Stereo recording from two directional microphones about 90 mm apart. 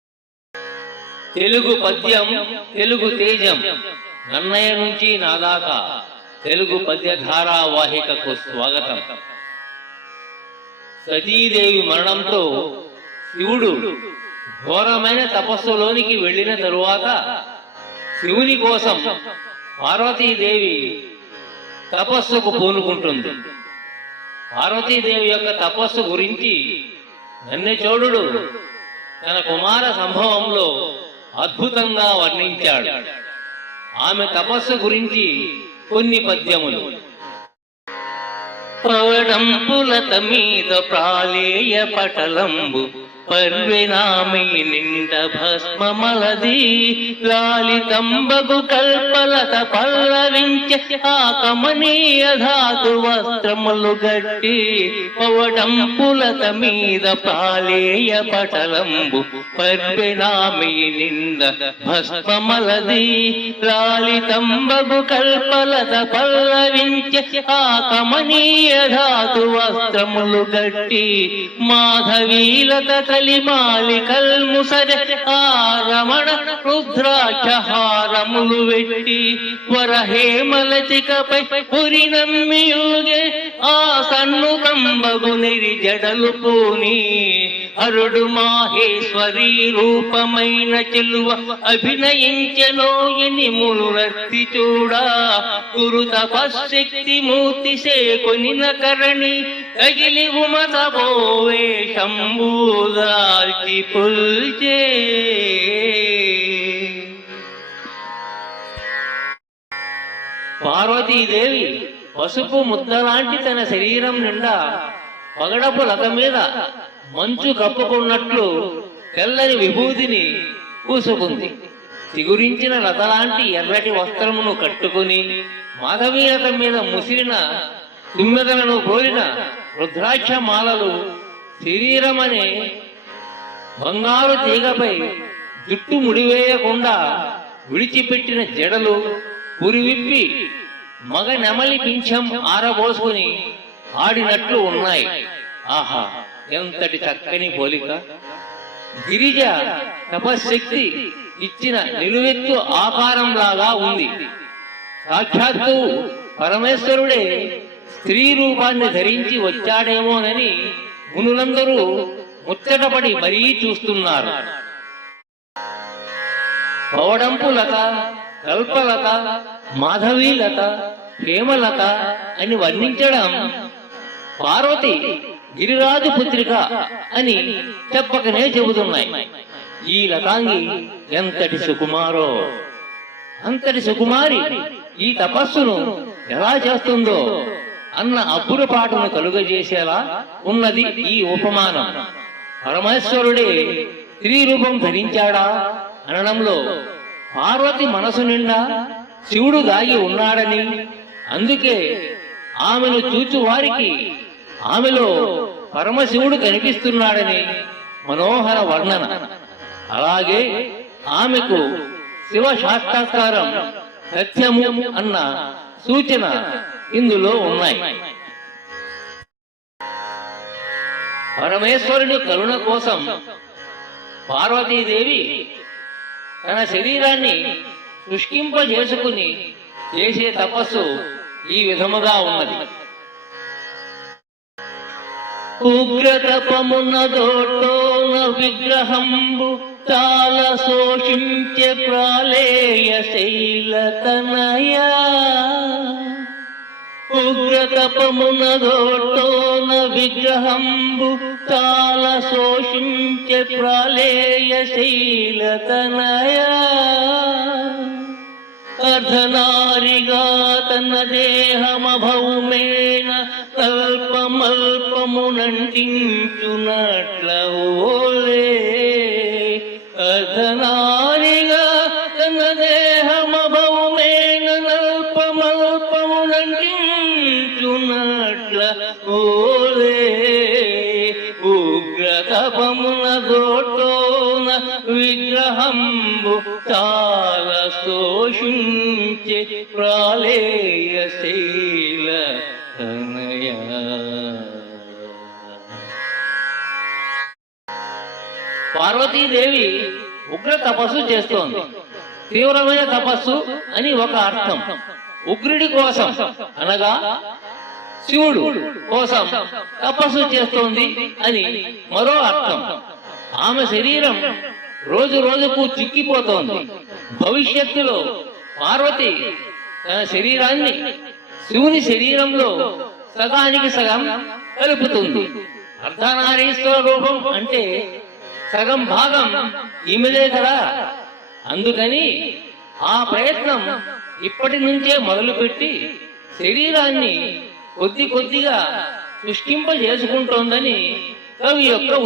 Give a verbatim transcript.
తెలుగు పద్యం తెలుగు తేజం నన్నయ నుంచి నాదాకా తెలుగు పద్య ధారావాహికకు స్వాగతం. సతీదేవి మరణంతో శివుడు ఘోరమైన తపస్సులోనికి వెళ్లిన తరువాత శివుని కోసం పార్వతీదేవి తపస్సుకు పూనుకుంటుంది. పార్వతీదేవి యొక్క తపస్సు గురించి నన్నెచోడుడు తన కుమార సంభవంలో అద్భుతంగా వర్ణించాడు. ఆమె తపస్సు గురించి కొన్ని పద్యములు. పవడంపులత మీద ప్రాళేయ పటలంబు పర్వెనామీ నిండ భస్మమలది లాలితంబగు కల్పలత పల్లవించ ఆ కమనీయ ధాతు వస్త్రములు గట్టి పవడంపులత మీద ప్రాళేయ పటలంబు పర్వెనామీ నిండ భస్మమలది లాలితంబగు కల్పలత పల్లవించ ఆ కమనీయ ధాతు వస్త్రములు గట్టి మాధవీలత కలిమాలి కల్ముసరె ఆ రమణ రుద్రాక్షహారములు వెట్టి వరహేమలతికపై పురి నమ్మియుగే ఆ సన్నుతంబగు నిరి జడలు పూని అరుడు మాహేశ్వరి రూపమైన చెలువ అభినయించనోయని మునురక్తి చూడా గురు తపశక్తి మూర్తి సేకొనిన కరణి తగిలి ఉమతబోవే శంభూదాల్చి పుల్చే. పార్వతీదేవి పసుపు ముద్దలాంటి తన శరీరం నిండా పగడపు లత మీద మంచు కప్పుకున్నట్లు తెల్లని విభూతిని పూసుకుంది. చిగురించిన లతలాంటి ఎర్రటి వస్త్రమును కట్టుకుని మాధవీలత మీద ముసిరిన తుమ్మెదలను కోరిన రుద్రాక్ష మాలలు శరీరమనే బంగారు తీగపై జుట్టు ముడివేయకుండా విడిచిపెట్టిన జడలు ఉరివిప్పి మగ నెమలి పింఛం ఆరబోసుకుని ఆడినట్లు ఉన్నాయి. ఆహా, ఎంతటి చక్కని పోలిక! గిరిజ తపశక్తి ఇచ్చిన నిలువెత్తు ఆకారంలాగా ఉంది. సాక్షాత్తు పరమేశ్వరుడే స్త్రీ రూపాన్ని ధరించి వచ్చాడేమోనని మునులందరూ ముచ్చటపడి మరీ చూస్తున్నారు. పవడంపు లత, కల్పలత, మాధవీలత, హేమలత అని వర్ణించడం పార్వతి గిరిరాజు పుత్రిక అని చెప్పకనే చెబుతున్నాయి. ఈ లతాంగి ఎంతటి సుకుమారో, అంతటి సుకుమారి ఈ తపస్సును ఎలా చేస్తుందో అన్న అబ్బుర పాటను కలుగజేసేలా ఉన్నది ఈ ఉపమానం. పరమేశ్వరుడే స్త్రీ రూపం ధరించాడా అనడంలో పార్వతి మనసు నిండా శివుడు దాగి ఉన్నాడని, అందుకే ఆమెను చూచువారికి ఆమెలో పరమశివుడు కనిపిస్తున్నాడని మనోహర వర్ణన. అలాగే ఆమెకు శివ శాస్త్రాకారం సత్యము అన్న సూచన ఇందులో ఉన్నాయి. పరమేశ్వరుని కరుణ కోసం పార్వతీదేవి తన శరీరాన్ని శుష్కింపజేసుకుని చేసే తపస్సు ఈ విధముగా ఉన్నది. ఉగ్రతపమునదోటోన విగ్రహంబు తాల శోషించే ప్రాళేయ శైలతనయా. ఉగ్రతపమునదోటోన విగ్రహంబు తాల శోషించే ప్రాళేయ శైలతనయా. అర్ధనారిగా తన దేహమభౌమేన అల్పమల్పమునంటించునట్ల ఓలే. అర్ధనారిగా తన దేహమభౌమేన అల్పమల్పమునంటించునట్ల ఓలే. ఉగ్రతపమున దోటోన విగ్రహంబు తాల శోషించే ప్రాళేయ శైల తనయా. పార్వతీదేవి ఉగ్ర తపస్సు చేస్తోంది. తీవ్రమైన తపస్సు అని ఒక అర్థం. ఉగ్రుడి కోసం అనగా శివుడు కోసం తపస్సు చేస్తోంది అని మరో అర్థం. ఆమె శరీరం రోజు రోజుకు చిక్కిపోతోంది. భవిష్యత్తులో పార్వతి తన శరీరాన్ని శివుని శరీరంలో సగానికి సగం కలుపుతుంది. అర్ధనారీశ్వర రూపం అంటే సగం భాగం ఈమెదే కదా. అందుకని ఆ ప్రయత్నం ఇప్పటి నుంచే మొదలుపెట్టి శరీరాన్ని కొద్ది కొద్దిగా సృష్టింపజేసుకుంటోందని కవి యొక్క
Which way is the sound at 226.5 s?
45° right (ahead or behind).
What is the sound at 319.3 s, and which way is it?
A woman's voice, 35° right (ahead or behind).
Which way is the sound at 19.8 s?
45° right (ahead or behind).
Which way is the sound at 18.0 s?
30° right (ahead or behind).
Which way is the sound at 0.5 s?
30° right (ahead or behind).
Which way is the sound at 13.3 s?
40° right (ahead or behind).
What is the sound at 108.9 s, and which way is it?
Music, 20° left (ahead or behind).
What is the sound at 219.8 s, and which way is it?
Music, 30° right (ahead or behind).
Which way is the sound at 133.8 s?
45° right (ahead or behind).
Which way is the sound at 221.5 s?
45° right (ahead or behind).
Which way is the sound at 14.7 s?
45° right (ahead or behind).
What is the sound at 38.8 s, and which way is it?
Music, 5° left (ahead or behind).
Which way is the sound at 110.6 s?
40° right (ahead or behind).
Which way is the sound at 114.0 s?
40° right (ahead or behind).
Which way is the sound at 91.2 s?
5° left (ahead or behind).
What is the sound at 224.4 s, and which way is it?
A man's voice, 45° right (ahead or behind).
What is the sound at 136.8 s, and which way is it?
A man's voice, 45° right (ahead or behind).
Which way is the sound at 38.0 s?
20° left (ahead or behind).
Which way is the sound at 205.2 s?
45° right (ahead or behind).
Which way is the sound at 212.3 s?
45° right (ahead or behind).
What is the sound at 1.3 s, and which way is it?
A man's voice, 40° right (ahead or behind).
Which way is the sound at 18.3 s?
40° right (ahead or behind).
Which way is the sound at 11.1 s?
45° right (ahead or behind).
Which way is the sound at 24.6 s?
45° right (ahead or behind).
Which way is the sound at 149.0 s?
40° right (ahead or behind).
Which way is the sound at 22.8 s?
45° right (ahead or behind).